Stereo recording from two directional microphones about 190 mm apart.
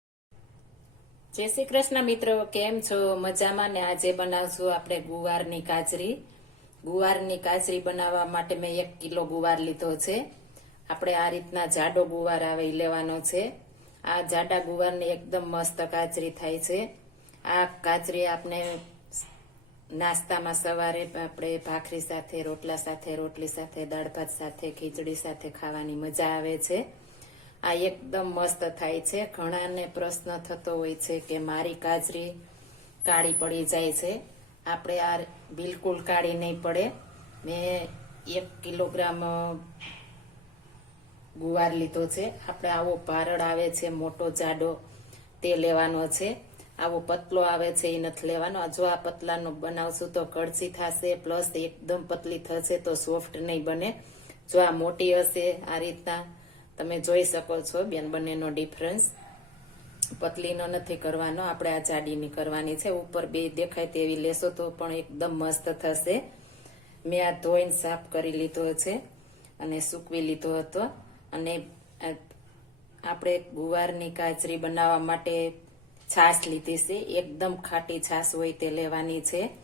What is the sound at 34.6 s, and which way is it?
Speech, 40° left (ahead or behind).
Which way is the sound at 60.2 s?
35° left (ahead or behind).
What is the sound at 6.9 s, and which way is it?
A woman's voice, 45° left (ahead or behind).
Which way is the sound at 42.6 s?
40° left (ahead or behind).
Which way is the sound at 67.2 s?
35° left (ahead or behind).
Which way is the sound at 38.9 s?
35° left (ahead or behind).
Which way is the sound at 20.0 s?
40° left (ahead or behind).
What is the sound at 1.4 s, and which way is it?
A woman's voice, 35° left (ahead or behind).